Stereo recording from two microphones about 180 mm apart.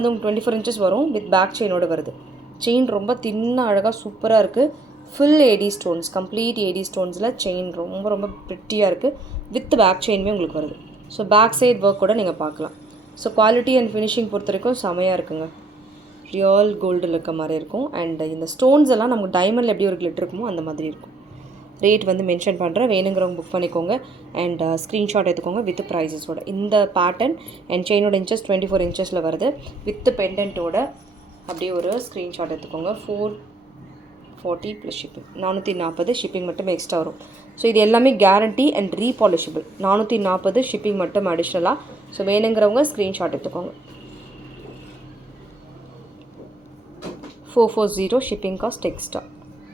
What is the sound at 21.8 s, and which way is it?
A woman's voice, 45° right (ahead or behind).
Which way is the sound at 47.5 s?
10° right (ahead or behind).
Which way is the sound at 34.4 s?
35° right (ahead or behind).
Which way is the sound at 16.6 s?
35° right (ahead or behind).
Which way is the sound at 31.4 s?
30° right (ahead or behind).